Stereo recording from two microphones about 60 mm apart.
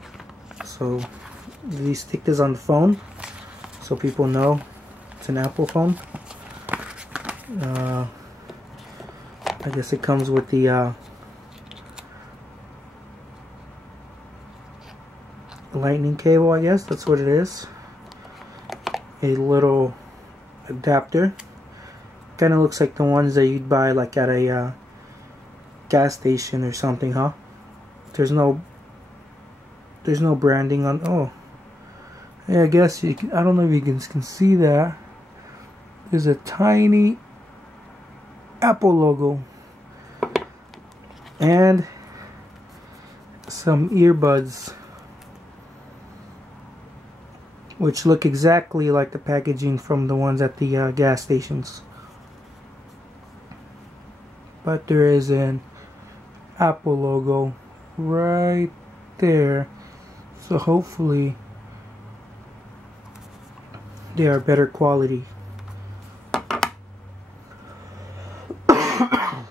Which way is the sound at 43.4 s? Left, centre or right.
Right.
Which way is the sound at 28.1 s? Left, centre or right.
Right.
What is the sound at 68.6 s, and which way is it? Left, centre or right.
Cough, right.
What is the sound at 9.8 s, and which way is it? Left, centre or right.
Speech, right.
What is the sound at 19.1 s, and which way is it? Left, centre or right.
Speech, right.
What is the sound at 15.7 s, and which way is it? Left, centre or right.
Speech, right.